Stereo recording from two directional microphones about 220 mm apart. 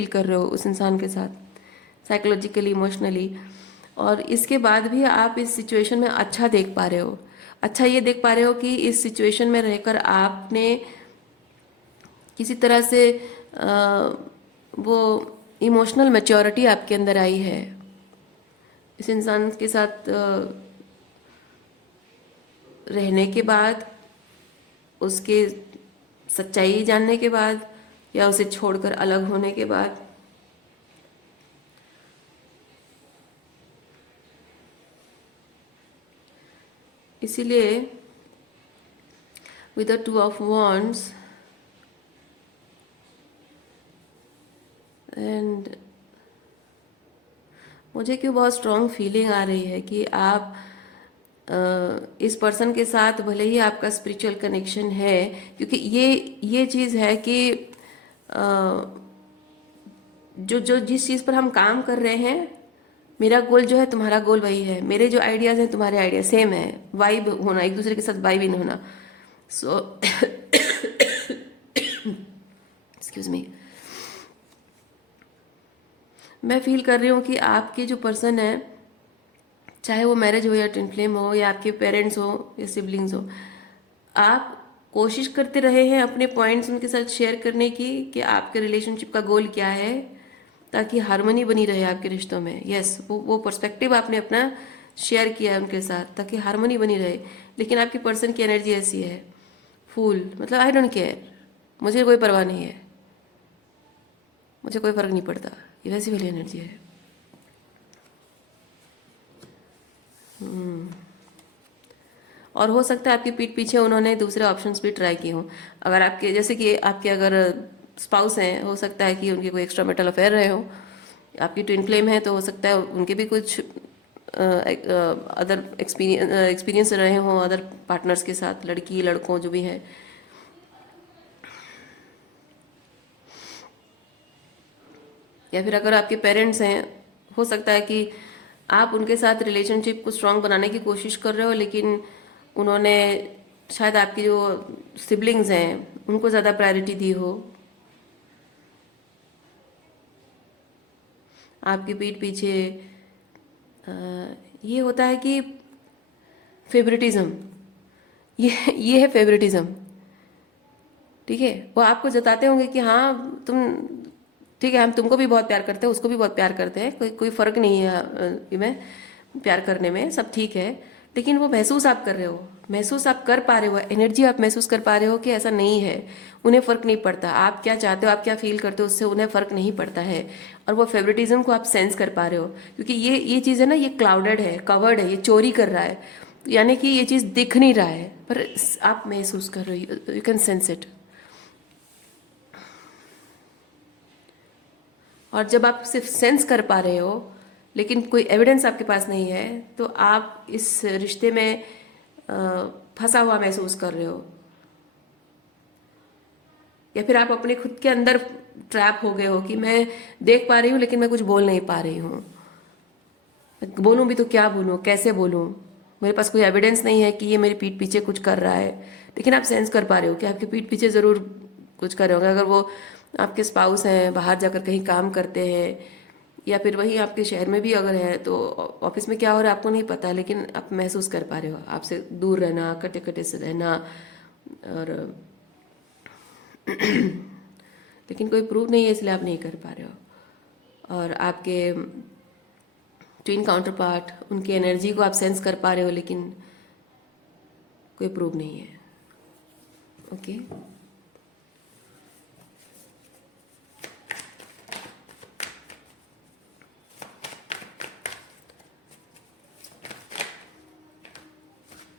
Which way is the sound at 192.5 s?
55° left (ahead or behind).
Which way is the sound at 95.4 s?
45° left (ahead or behind).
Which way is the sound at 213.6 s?
50° left (ahead or behind).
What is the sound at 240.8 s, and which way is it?
A woman's voice, 50° left (ahead or behind).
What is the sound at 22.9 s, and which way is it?
Speech, 50° left (ahead or behind).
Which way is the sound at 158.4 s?
45° left (ahead or behind).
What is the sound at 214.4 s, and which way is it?
Speech, 50° left (ahead or behind).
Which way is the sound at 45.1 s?
50° left (ahead or behind).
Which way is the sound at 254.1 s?
30° left (ahead or behind).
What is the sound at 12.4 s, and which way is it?
Speech, 50° left (ahead or behind).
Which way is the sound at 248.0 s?
50° left (ahead or behind).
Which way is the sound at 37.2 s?
50° left (ahead or behind).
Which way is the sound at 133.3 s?
50° left (ahead or behind).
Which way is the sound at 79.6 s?
50° left (ahead or behind).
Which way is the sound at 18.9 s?
50° left (ahead or behind).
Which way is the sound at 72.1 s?
45° left (ahead or behind).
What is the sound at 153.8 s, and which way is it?
A woman's voice, 50° left (ahead or behind).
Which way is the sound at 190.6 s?
50° left (ahead or behind).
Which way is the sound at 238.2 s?
50° left (ahead or behind).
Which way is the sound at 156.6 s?
50° left (ahead or behind).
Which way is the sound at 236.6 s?
50° left (ahead or behind).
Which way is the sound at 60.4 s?
50° left (ahead or behind).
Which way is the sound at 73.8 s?
50° left (ahead or behind).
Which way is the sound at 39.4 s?
50° left (ahead or behind).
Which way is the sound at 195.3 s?
50° left (ahead or behind).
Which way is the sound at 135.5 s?
50° left (ahead or behind).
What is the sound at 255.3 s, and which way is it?
Shuffling cards, 30° left (ahead or behind).